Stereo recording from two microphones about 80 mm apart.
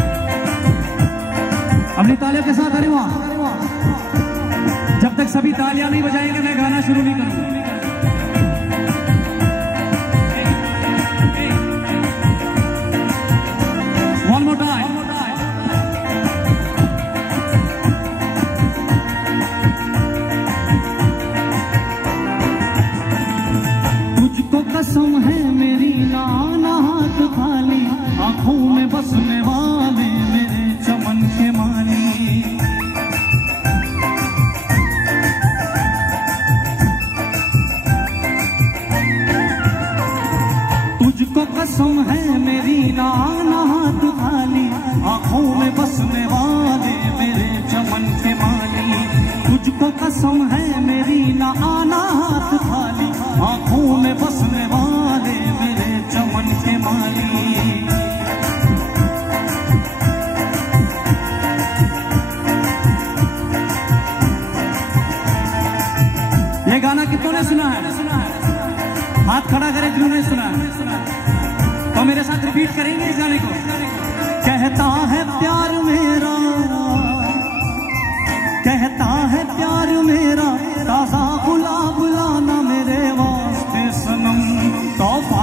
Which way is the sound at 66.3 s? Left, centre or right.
Right.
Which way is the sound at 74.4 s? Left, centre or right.
Right.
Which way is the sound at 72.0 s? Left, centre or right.
Right.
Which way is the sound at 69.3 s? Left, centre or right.
Right.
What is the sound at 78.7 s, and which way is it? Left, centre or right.
Music, right.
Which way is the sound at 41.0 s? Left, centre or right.
Right.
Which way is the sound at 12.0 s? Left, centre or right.
Right.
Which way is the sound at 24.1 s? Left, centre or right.
Right.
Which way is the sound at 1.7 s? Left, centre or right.
Right.